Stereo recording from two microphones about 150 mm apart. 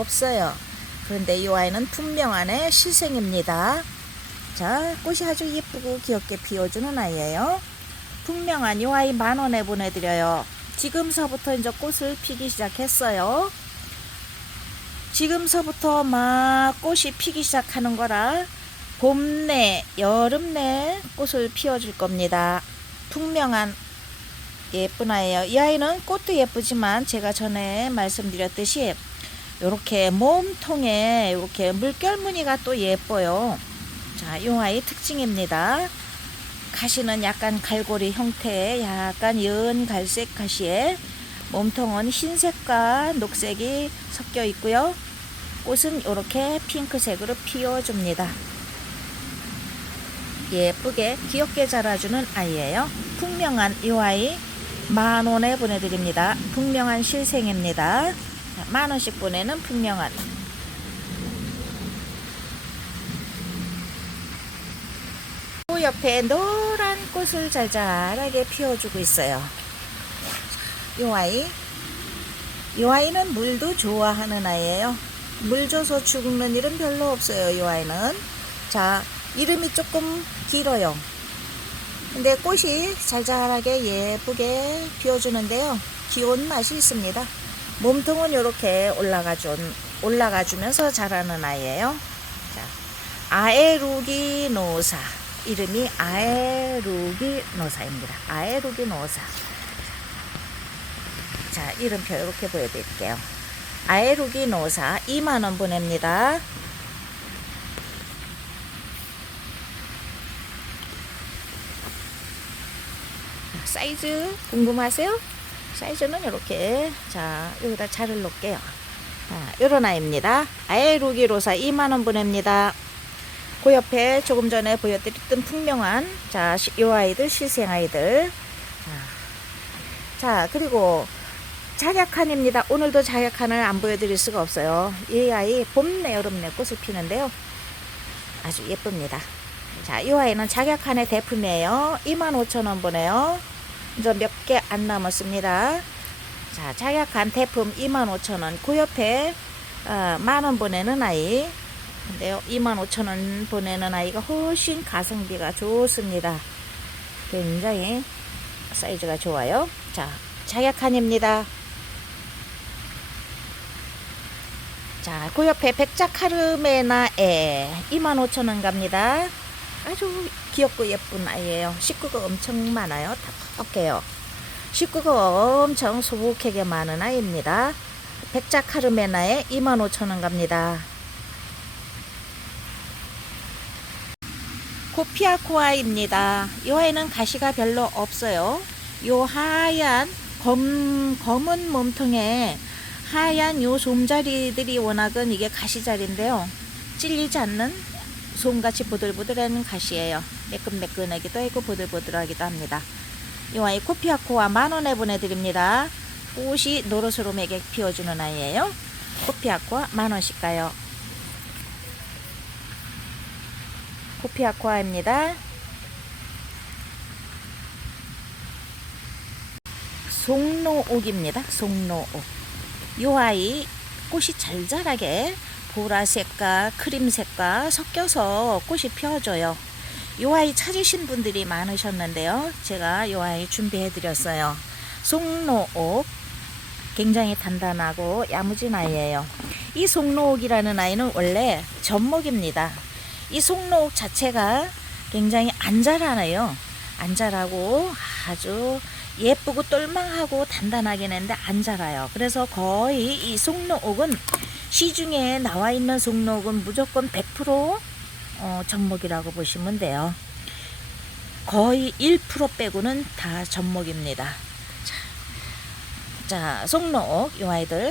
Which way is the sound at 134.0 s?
Centre (ahead or behind).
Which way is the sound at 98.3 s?
10° right (ahead or behind).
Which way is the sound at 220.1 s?
10° right (ahead or behind).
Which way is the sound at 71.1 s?
20° right (ahead or behind).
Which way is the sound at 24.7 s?
Centre (ahead or behind).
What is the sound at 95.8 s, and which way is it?
Speech, 15° right (ahead or behind).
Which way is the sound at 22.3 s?
5° right (ahead or behind).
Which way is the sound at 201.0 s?
5° left (ahead or behind).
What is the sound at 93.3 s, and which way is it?
Speech, centre (ahead or behind).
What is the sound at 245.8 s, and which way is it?
Speech, 5° right (ahead or behind).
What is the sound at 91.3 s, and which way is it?
Speech, centre (ahead or behind).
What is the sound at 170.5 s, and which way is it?
Speech, 15° left (ahead or behind).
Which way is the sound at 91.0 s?
15° right (ahead or behind).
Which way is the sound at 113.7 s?
Centre (ahead or behind).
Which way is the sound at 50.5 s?
5° right (ahead or behind).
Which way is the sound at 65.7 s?
5° right (ahead or behind).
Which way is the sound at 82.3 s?
20° right (ahead or behind).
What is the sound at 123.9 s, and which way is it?
Speech, centre (ahead or behind).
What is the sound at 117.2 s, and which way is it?
Speech, 10° right (ahead or behind).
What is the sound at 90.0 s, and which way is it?
Speech, centre (ahead or behind).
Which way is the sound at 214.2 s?
10° right (ahead or behind).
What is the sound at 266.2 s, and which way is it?
Speech, centre (ahead or behind).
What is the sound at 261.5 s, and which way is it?
Speech, 5° right (ahead or behind).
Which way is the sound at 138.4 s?
5° right (ahead or behind).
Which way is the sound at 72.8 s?
15° right (ahead or behind).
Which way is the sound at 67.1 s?
10° right (ahead or behind).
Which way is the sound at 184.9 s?
Centre (ahead or behind).